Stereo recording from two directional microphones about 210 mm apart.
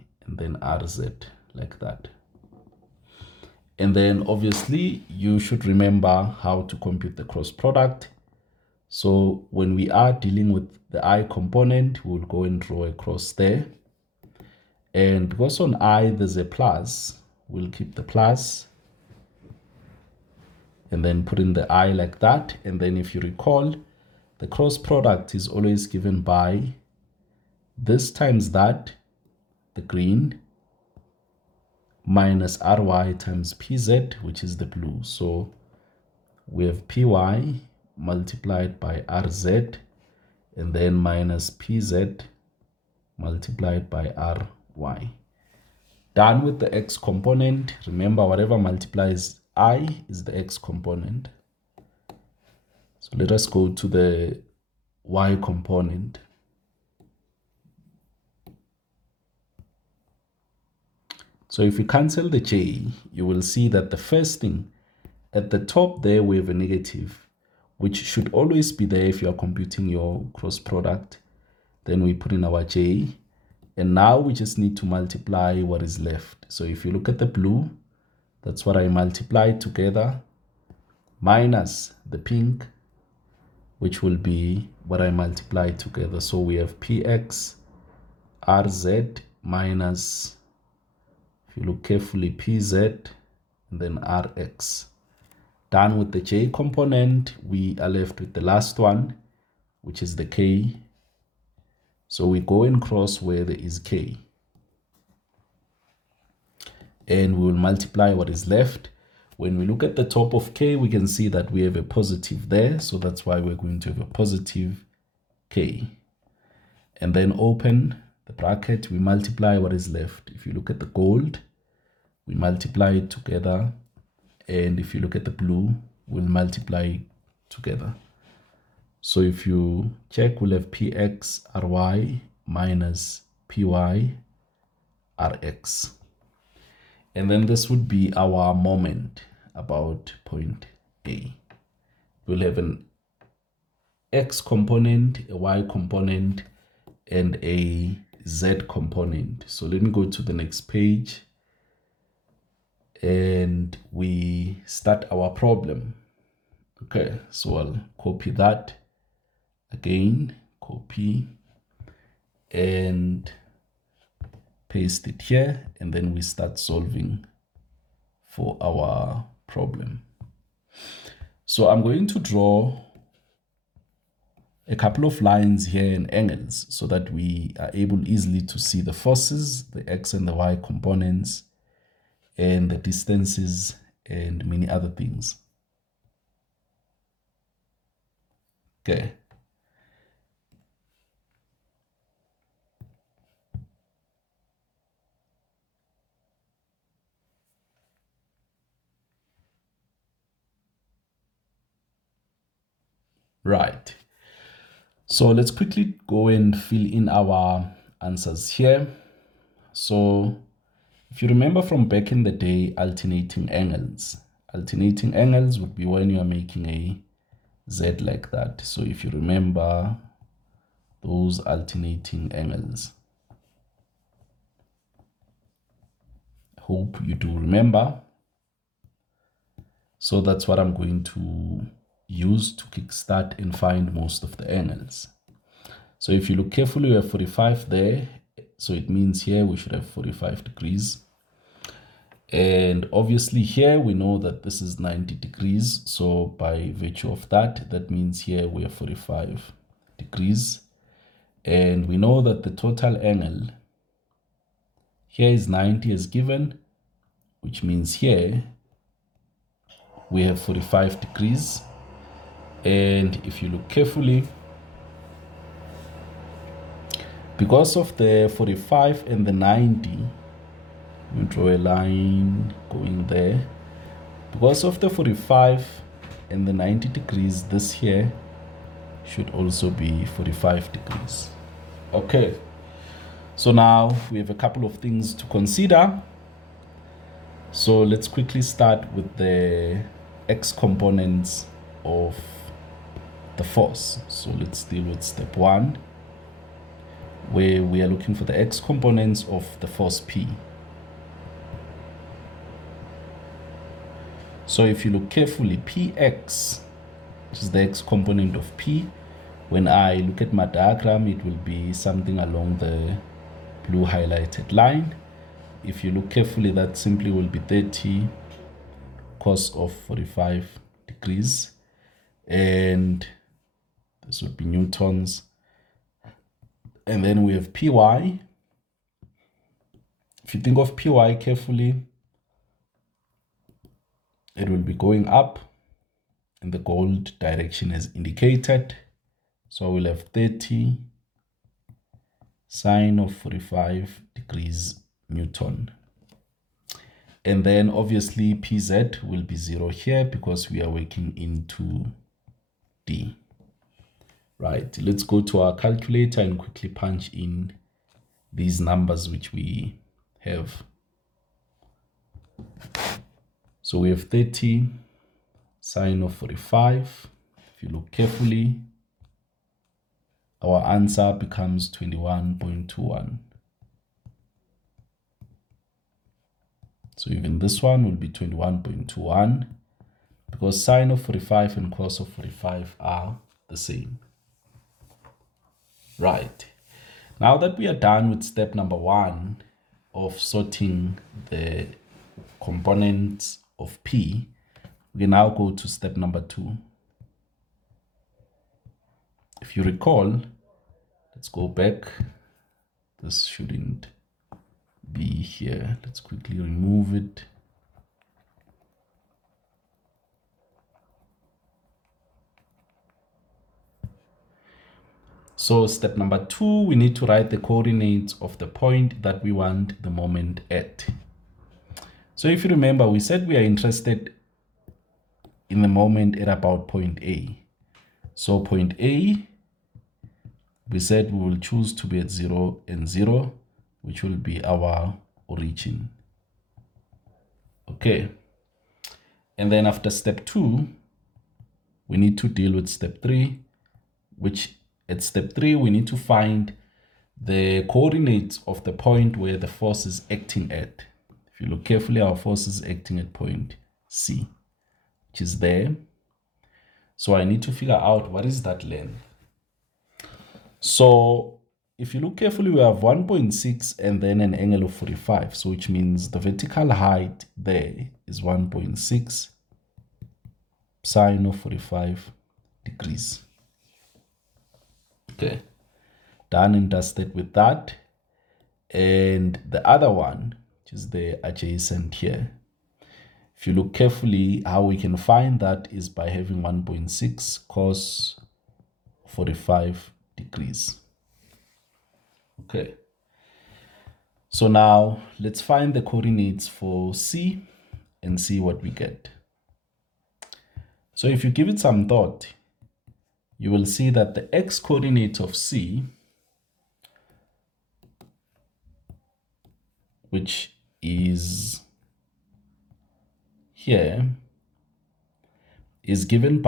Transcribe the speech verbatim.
and then R Z like that. And then obviously you should remember how to compute the cross product. So when we are dealing with the I component, we'll go and draw a cross there. And because on I there's a plus, we'll keep the plus and then put in the I like that. And then if you recall, the cross product is always given by this times that, the green, minus R Y times P Z, which is the blue. So we have P Y multiplied by R Z and then minus P Z multiplied by R Y. Done with the X component. Remember, whatever multiplies I is the X component. So let us go to the Y component. So if you cancel the J, you will see that the first thing at the top there, we have a negative, which should always be there if you are computing your cross product. Then we put in our J, and now we just need to multiply what is left. So if you look at the blue, that's what I multiplied together, minus the pink, which will be what I multiplied together. So we have P X R Z minus, if you look carefully, P Z and then R X. Done with the J component, we are left with the last one, which is the K. So we go and cross where there is K. And we will multiply what is left. When we look at the top of K, we can see that we have a positive there. So that's why we're going to have a positive K. And then open the bracket, we multiply what is left. If you look at the gold, we multiply it together. And if you look at the blue, we'll multiply together. So if you check, we'll have P X R Y minus P Y R X. And then this would be our moment about point A. We'll have an X component, a Y component, and a Z component. So let me go to the next page. And we start our problem. Okay, so I'll copy that again, copy and paste it here, and then we start solving for our problem. So I'm going to draw a couple of lines here and angles so that we are able easily to see the forces, the X and the Y components, and the distances and many other things. Okay. Right. So let's quickly go and fill in our answers here. So if you remember from back in the day, alternating angles. Alternating angles would be when you are making a Z like that. So if you remember those alternating angles. Hope you do remember. So that's what I'm going to use to kickstart and find most of the angles. So if you look carefully, we have forty-five there. So it means here we should have forty-five degrees. And obviously here we know that this is ninety degrees. So by virtue of that, that means here we have forty-five degrees. And we know that the total angle here is ninety as given, which means here we have forty-five degrees. And if you look carefully, because of the forty-five and the ninety, we draw a line going there. Because of the forty-five and the ninety degrees, this here should also be forty-five degrees. Okay, so now we have a couple of things to consider. So let's quickly start with the x components of the force. So let's deal with step one, where we are looking for the x components of the force P. So if you look carefully, Px, which is the x component of P, when I look at my diagram, it will be something along the blue highlighted line. If you look carefully, that simply will be thirty cos of forty-five degrees. And this would be newtons. And then we have Py. If you think of Py carefully, it will be going up in the gold direction as indicated. So we'll have thirty sine of forty-five degrees Newton. And then obviously Pz will be zero here because we are working into D. Right, let's go to our calculator and quickly punch in these numbers which we have. So we have thirty sine of forty-five. If you look carefully, our answer becomes twenty-one point two one. So even this one will be twenty-one point two one because sine of forty-five and cos of forty-five are the same. Right. Now that we are done with step number one of sorting the components of P, we can now go to step number two. If you recall, let's go back. This shouldn't be here. Let's quickly remove it. So step number two, we need to write the coordinates of the point that we want the moment at. So if you remember, we said we are interested in the moment at about point A. So point A, we said we will choose to be at zero and zero, which will be our origin. Okay. And then after step two, we need to deal with step three, which at step three, we need to find the coordinates of the point where the force is acting at. If you look carefully, our force is acting at point C, which is there. So I need to figure out what is that length. So if you look carefully, we have one point six and then an angle of forty-five. So which means the vertical height there is one point six sine of forty-five degrees. Okay, done and dusted with that. And the other one, which is the adjacent here. If you look carefully, how we can find that is by having one point six cos forty-five degrees. Okay, so now let's find the coordinates for C and see what we get. So if you give it some thought, you will see that the x coordinate of C, which is here, is given by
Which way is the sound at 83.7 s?
25° left (ahead or behind).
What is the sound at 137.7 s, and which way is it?
Speech, 25° left (ahead or behind).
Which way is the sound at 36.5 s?
20° left (ahead or behind).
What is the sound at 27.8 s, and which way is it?
Speech, 25° left (ahead or behind).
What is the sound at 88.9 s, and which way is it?
Speech, 20° left (ahead or behind).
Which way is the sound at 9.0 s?
25° left (ahead or behind).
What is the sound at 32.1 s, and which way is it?
Speech, 25° left (ahead or behind).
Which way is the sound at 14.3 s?
25° left (ahead or behind).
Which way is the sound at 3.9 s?
20° left (ahead or behind).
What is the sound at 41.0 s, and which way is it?
Speech, 20° left (ahead or behind).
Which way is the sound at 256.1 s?
25° left (ahead or behind).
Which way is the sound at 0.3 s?
20° left (ahead or behind).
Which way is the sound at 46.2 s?
25° left (ahead or behind).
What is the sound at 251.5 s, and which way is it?
Speech, 25° left (ahead or behind).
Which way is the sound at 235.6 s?
25° left (ahead or behind).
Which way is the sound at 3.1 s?
15° left (ahead or behind).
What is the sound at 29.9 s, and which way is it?
Speech, 25° left (ahead or behind).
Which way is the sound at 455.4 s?
30° left (ahead or behind).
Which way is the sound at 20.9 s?
25° left (ahead or behind).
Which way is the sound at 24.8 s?
25° left (ahead or behind).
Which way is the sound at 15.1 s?
25° left (ahead or behind).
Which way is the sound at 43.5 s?
20° left (ahead or behind).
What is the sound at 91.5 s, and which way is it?
Speech, 20° left (ahead or behind).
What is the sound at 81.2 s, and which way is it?
Speech, 25° left (ahead or behind).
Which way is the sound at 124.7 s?
20° left (ahead or behind).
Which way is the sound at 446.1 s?
25° left (ahead or behind).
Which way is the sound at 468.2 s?
20° left (ahead or behind).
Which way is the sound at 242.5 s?
25° left (ahead or behind).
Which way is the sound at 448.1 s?
25° left (ahead or behind).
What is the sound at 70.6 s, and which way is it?
Speech, 20° left (ahead or behind).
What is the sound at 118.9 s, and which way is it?
Speech, 20° left (ahead or behind).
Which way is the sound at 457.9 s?
30° left (ahead or behind).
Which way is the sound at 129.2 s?
20° left (ahead or behind).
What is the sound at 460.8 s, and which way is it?
Speech, 30° left (ahead or behind).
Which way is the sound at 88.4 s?
20° left (ahead or behind).